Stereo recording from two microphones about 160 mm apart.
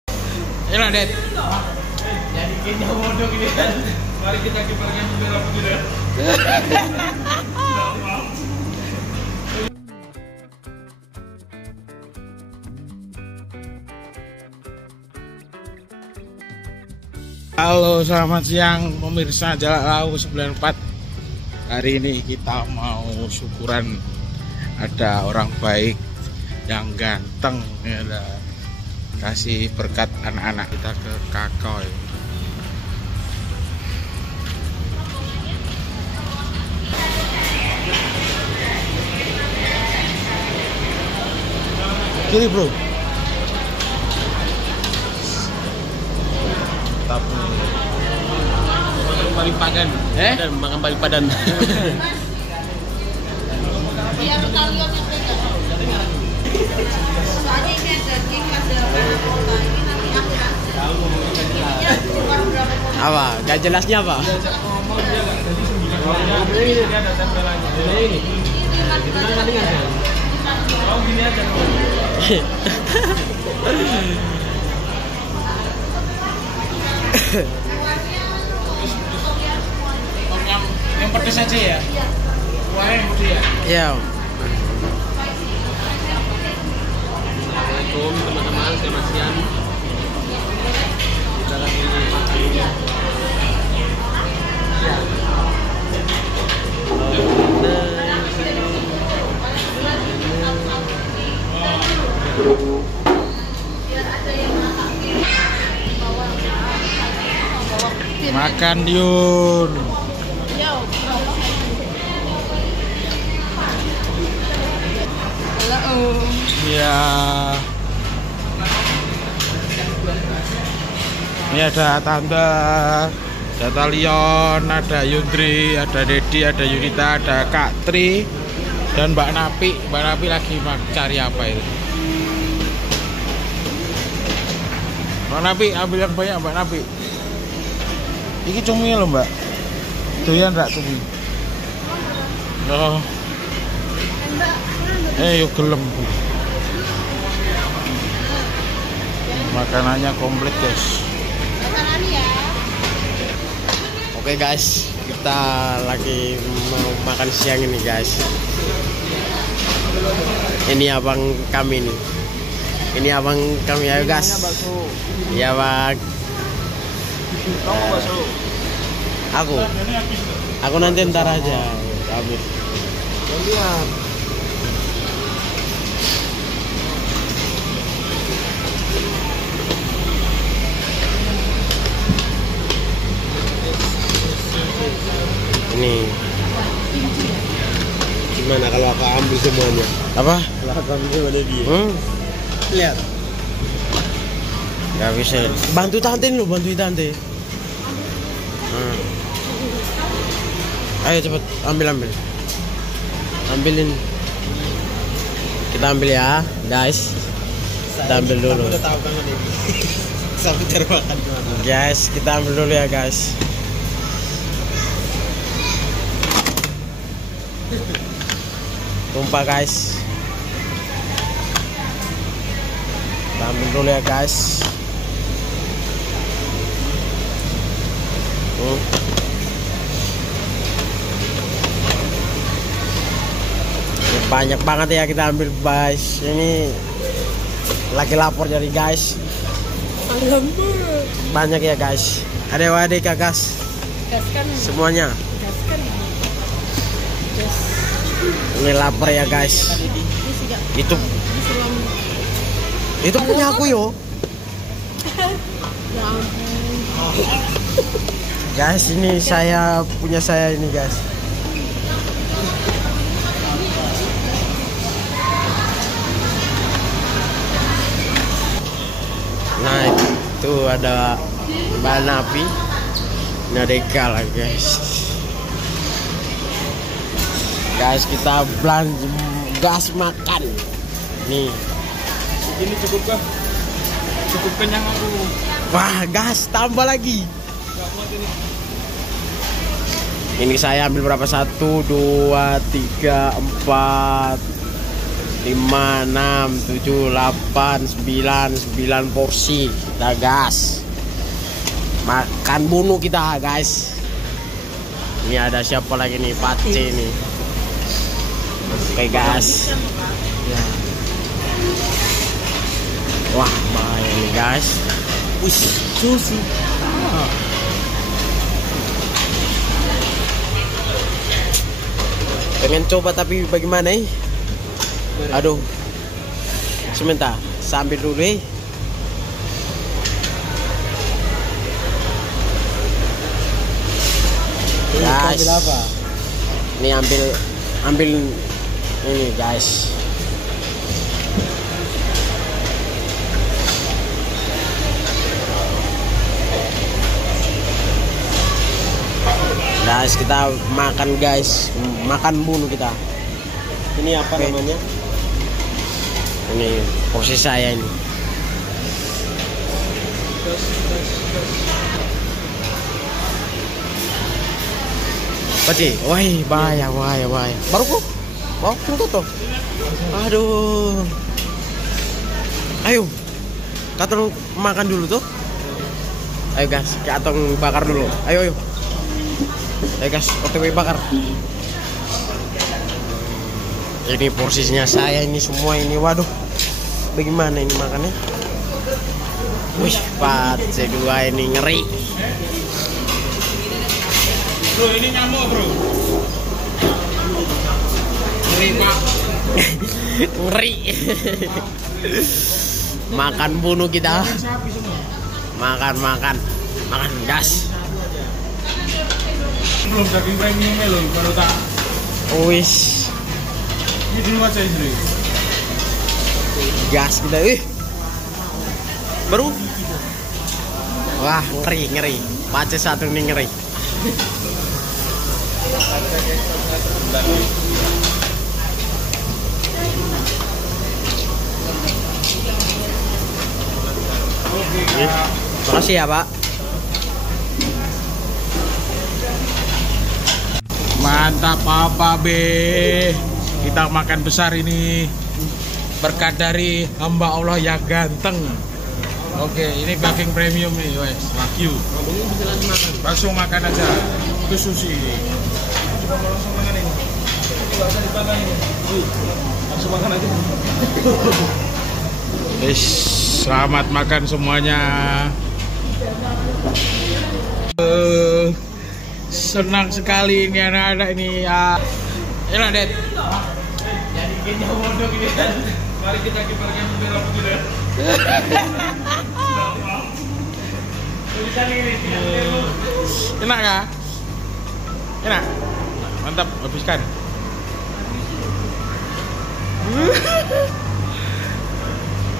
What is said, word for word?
Enak, Det. Jadi kita bodoh gini kan. Mari kita kibarkan bendera putih. Halo, selamat siang pemirsa Jalak Lawu sembilan empat. Hari ini kita mau syukuran ada orang baik yang ganteng ya, kasih berkat anak-anak kita ke Kakoy. Kiri bro. Tapi paling padan, eh? Dan makan paling padan. Iya betul lihat itu. Soalnya ini ada daging, ada kota ini nanti aku kasih. Ininya bukan berapa kota. Apa? Gak jelasnya apa? Ngomong dia nggak jadi sembilan. Ini dia ada tempelannya. Ini. Ini nanti ada. Oh gini aja. yang yang pedes aja ya? Wah yang gede ya? Iya. Assalamualaikum teman-teman, selamat siang. Kita lagi makan ini. Ya. Makan Yun. Halo. Ya. Ini ada Tante, ada Lion, ada Yundri, ada Dedi, ada Yunita, ada Kak Tri, dan Mbak Napi. Mbak Napi lagi cari apa itu? Mbak Napi ambil yang banyak, Mbak Napi. Ini cumi loh mbak, doyan enggak cumi? Oh, eh yuk gelem bu. Makanannya komplit guys. Makanan ya. Oke guys, kita lagi mau makan siang ini guys. Ini abang kami nih. Ini abang kami ya guys. Iya bang. Kamu bakso? Aku, aku nanti ntar aja habis. Lihat. Ini gimana kalau aku ambil semuanya? Apa? Kalau aku ambil semuanya dia. Hmm? Lihat. Gak bisa. Bantu tante lu, bantu tante. Hmm. Ayo cepet ambil ambil. Ambilin. Kita ambil ya, guys. Kita ambil dulu. Udah tahu kan ini. Sampai termakan gimana? Guys, kita ambil dulu ya, guys. Tumpah, guys. Kita ambil dulu ya, guys. Hmm. Banyak banget ya kita ambil guys. Ini lagi lapor jadi guys. Banyak ya guys. Ada wadah kagas. Semuanya. Ini lapar ya guys. Itu. Itu punya aku yo. Guys, ini saya punya saya ini guys. Nah itu ada bahan api. Ini ada ikan lah guys. Guys kita belanja gas makan. Nih. Ini cukup kah? Cukup kenyang aku. Wah gas tambah lagi. Ini saya ambil berapa? Satu, dua, tiga, empat, lima, enam, tujuh, delapan, sembilan, sembilan porsi. Kita gas. Makan bunuh kita guys. Ini ada siapa lagi nih? Pace nih. Oke gas. Ya. Wah bahaya nih guys. Wih sushi. Ah. Pengen coba tapi bagaimana eh? Aduh. Sebentar, sambil dulu eh. Guys. Ambil apa? Ini ambil ambil ini guys. Guys kita makan guys, makan bunuh kita. Ini apa okay. namanya? Ini porsi saya ini. Paci, woi bahaya, bahaya, bahaya. Baru kok, mau tunggu tuh. Aduh, ayo, kata makan dulu tuh. Ayo guys, kata bakar dulu. Ayo, ayo. Ayo guys, O T W bakar. Ini porsinya saya ini semua ini. Waduh, bagaimana ini makannya? Wih, Pace dua ini ngeri. Bro, ini nyamuk bro. Ngeri pak. Ngeri. Makan bunuh kita. Makan, makan, makan gas. Belum daging premium loh, baru tak. Wis. Ini dulu aja ini. Gas kita, ih. Baru. Wah, ngeri, ngeri. Pace satu nih ngeri. Makasih ya Pak. Mantap apa be? Kita makan besar ini berkat dari hamba Allah yang ganteng. Oke, ini daging premium nih, wes, wagyu. Langsung makan aja. Itu sushi. Coba langsung makan ini. Enggak usah dipakai ini. Langsung makan aja. Wes, selamat makan semuanya. Uh, senang sekali ini anak-anak ini ya. Elah, Det. Jadi kita bodoh ini. Mari kita kibarkan bendera putih. Enak ya? Enak? Mantap, habiskan.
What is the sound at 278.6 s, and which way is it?
Speech, 25° left (ahead or behind).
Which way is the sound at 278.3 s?
35° left (ahead or behind).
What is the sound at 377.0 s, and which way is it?
Speech, 5° left (ahead or behind).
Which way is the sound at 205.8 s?
30° left (ahead or behind).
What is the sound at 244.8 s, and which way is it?
Speech, 15° left (ahead or behind).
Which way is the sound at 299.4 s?
35° left (ahead or behind).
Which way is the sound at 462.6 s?
Centre (ahead or behind).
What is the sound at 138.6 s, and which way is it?
Mantra, 35° left (ahead or behind).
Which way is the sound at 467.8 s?
Centre (ahead or behind).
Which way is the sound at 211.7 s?
15° left (ahead or behind).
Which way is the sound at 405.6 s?
5° right (ahead or behind).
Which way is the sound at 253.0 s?
15° left (ahead or behind).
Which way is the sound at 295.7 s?
5° left (ahead or behind).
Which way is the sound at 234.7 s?
10° left (ahead or behind).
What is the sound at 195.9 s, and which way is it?
Speech, 25° left (ahead or behind).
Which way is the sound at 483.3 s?
5° left (ahead or behind).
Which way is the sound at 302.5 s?
20° left (ahead or behind).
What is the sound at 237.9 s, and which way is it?
Speech, 20° left (ahead or behind).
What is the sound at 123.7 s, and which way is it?
Mantra, centre (ahead or behind).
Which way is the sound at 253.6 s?
5° right (ahead or behind).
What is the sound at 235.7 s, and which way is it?
Speech, 20° left (ahead or behind).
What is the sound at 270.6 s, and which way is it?
Speech, 10° left (ahead or behind).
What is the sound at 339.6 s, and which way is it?
Speech, 30° left (ahead or behind).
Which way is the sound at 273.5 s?
15° left (ahead or behind).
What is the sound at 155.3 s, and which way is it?
Speech, 10° left (ahead or behind).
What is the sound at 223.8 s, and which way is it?
Speech, 20° left (ahead or behind).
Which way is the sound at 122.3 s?
35° left (ahead or behind).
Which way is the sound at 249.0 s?
25° left (ahead or behind).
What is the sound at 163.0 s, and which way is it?
Speech, 20° left (ahead or behind).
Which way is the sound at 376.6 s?
15° left (ahead or behind).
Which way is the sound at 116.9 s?
5° left (ahead or behind).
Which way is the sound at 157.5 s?
20° left (ahead or behind).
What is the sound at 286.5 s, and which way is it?
A man's voice, 30° left (ahead or behind).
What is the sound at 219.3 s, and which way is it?
Speech, centre (ahead or behind).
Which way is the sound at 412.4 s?
10° left (ahead or behind).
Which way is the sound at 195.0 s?
10° left (ahead or behind).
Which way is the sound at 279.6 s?
35° left (ahead or behind).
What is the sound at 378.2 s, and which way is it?
Speech, 20° left (ahead or behind).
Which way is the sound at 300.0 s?
20° left (ahead or behind).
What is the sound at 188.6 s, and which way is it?
Speech, 90° left.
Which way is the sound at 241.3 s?
10° left (ahead or behind).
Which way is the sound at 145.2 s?
5° left (ahead or behind).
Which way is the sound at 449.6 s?
Centre (ahead or behind).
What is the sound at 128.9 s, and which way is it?
Mantra, 5° left (ahead or behind).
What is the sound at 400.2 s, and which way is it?
Speech, 5° left (ahead or behind).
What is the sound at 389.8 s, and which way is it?
Speech, centre (ahead or behind).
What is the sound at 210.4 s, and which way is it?
Speech, 90° left.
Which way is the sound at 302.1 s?
Centre (ahead or behind).